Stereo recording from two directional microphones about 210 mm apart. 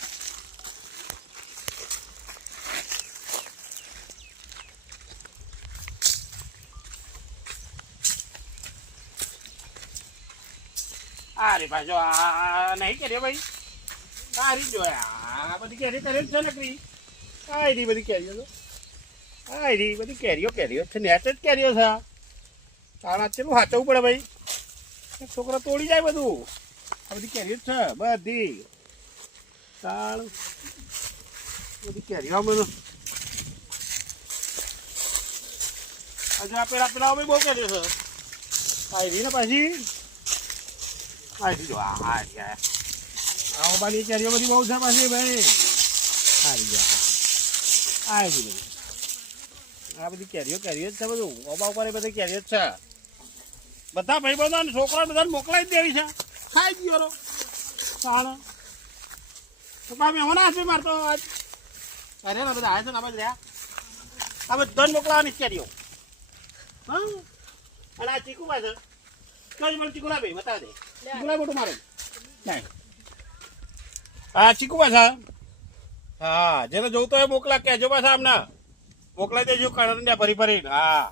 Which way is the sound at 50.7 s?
15° left (ahead or behind).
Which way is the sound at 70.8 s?
50° right (ahead or behind).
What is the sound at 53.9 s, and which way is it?
Speech, 5° left (ahead or behind).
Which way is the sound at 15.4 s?
25° left (ahead or behind).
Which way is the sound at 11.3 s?
15° left (ahead or behind).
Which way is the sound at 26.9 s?
40° right (ahead or behind).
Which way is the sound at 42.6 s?
30° right (ahead or behind).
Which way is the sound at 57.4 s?
15° right (ahead or behind).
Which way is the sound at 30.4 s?
50° right (ahead or behind).